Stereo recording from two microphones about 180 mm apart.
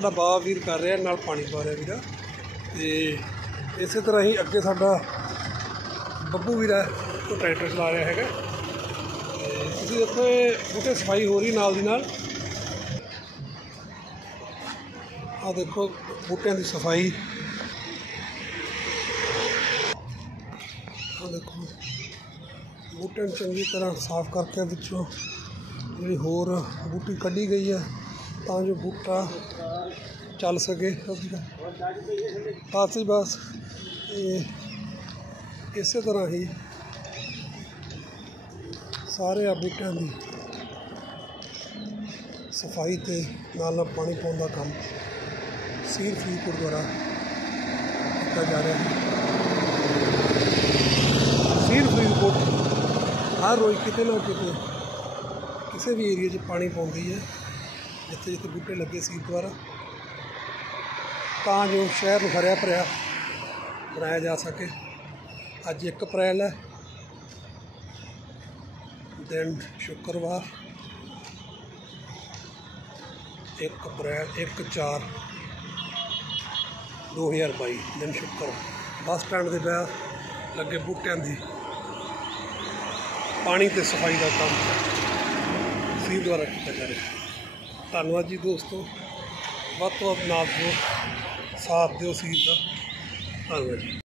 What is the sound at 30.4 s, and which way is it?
Speech, 5° left (ahead or behind).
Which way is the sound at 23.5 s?
40° left (ahead or behind).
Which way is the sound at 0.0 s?
5° left (ahead or behind).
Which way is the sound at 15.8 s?
10° left (ahead or behind).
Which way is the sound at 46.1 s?
55° left (ahead or behind).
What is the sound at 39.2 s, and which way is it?
Speech, 20° left (ahead or behind).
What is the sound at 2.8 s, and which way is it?
Speech, 10° left (ahead or behind).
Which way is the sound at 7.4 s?
5° left (ahead or behind).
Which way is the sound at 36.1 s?
15° left (ahead or behind).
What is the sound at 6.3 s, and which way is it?
Speech, 25° left (ahead or behind).